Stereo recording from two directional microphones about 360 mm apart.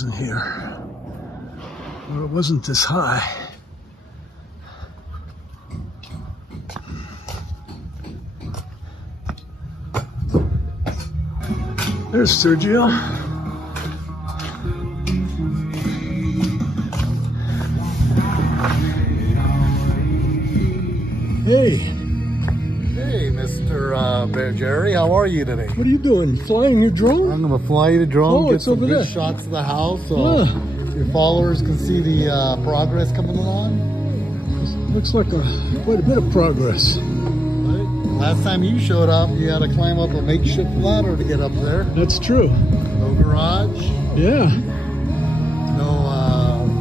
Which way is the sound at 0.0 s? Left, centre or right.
Centre.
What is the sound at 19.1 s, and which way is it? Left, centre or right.
Music, left.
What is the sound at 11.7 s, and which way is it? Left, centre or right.
Speech, centre.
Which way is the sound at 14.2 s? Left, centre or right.
Centre.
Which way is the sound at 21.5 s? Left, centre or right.
Centre.